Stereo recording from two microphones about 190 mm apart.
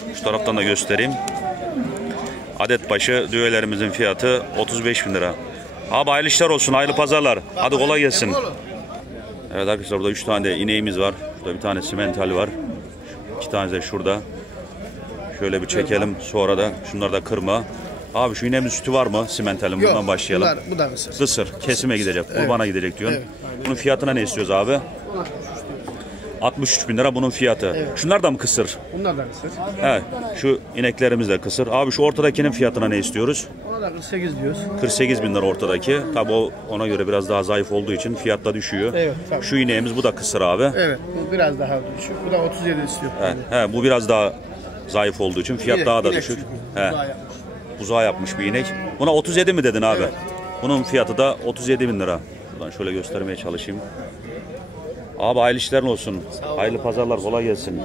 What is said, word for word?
Şu taraftan da göstereyim. Adet başı düğelerimizin fiyatı otuz beş bin lira. Abi hayırlı işler olsun, hayırlı pazarlar. Hadi kolay gelsin. Evet arkadaşlar, burada üç tane de ineğimiz var. Şurada bir tane simental var. İki tane de şurada. Şöyle bir çekelim. Sonra da şunlar da kırma. Abi şu ineğimizin sütü var mı? Simental'in bundan başlayalım. Bunlar, bu da mısır. Kısır. Kesime gidecek. Evet. Kurbana gidecek diyorsun. Evet. Bunun fiyatına ne istiyoruz abi? altmış üç bin lira bunun fiyatı. Evet. Şunlar da mı kısır? Bunlar da kısır. Evet. Şu ineklerimiz de kısır. Abi şu ortadakinin fiyatına ne istiyoruz? Ona da kırk sekiz diyoruz. kırk sekiz bin lira ortadaki. Tabi o ona göre biraz daha zayıf olduğu için fiyat da düşüyor. Evet, tabii. Şu ineğimiz bu da kısır abi. Evet. Bu biraz daha düşük. Bu da otuz yedi istiyor. He, he, bu biraz daha zayıf olduğu için fiyat inek, daha da düşük. He. Buzağı yapmış bir inek. Buna otuz yedi mi dedin abi? Evet. Bunun fiyatı da otuz yedi bin lira. Buradan şöyle göstermeye çalışayım. Abi hayırlı işlerin olsun. Hayırlı pazarlar, kolay gelsin.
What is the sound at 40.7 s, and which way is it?
Speech, 65° right (ahead or behind).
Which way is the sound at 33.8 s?
65° right (ahead or behind).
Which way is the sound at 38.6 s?
5° right (ahead or behind).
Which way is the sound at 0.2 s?
Centre (ahead or behind).